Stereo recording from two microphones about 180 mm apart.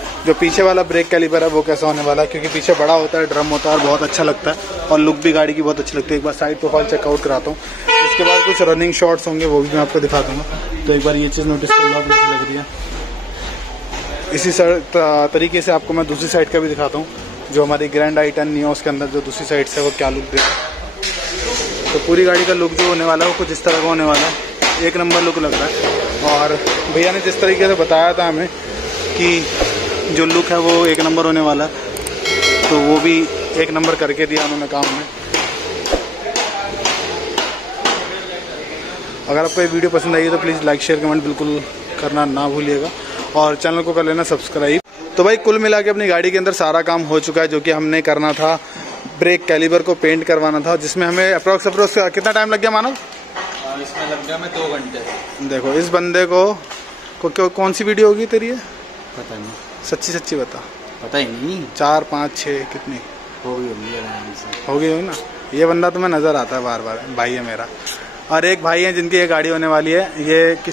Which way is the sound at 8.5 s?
10° right (ahead or behind).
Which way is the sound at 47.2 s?
5° right (ahead or behind).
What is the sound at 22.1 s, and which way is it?
Speech, 5° right (ahead or behind).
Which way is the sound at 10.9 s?
30° right (ahead or behind).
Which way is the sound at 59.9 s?
Centre (ahead or behind).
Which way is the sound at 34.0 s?
5° right (ahead or behind).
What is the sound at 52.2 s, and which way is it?
A man's voice, centre (ahead or behind).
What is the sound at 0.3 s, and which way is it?
A man's voice, 5° right (ahead or behind).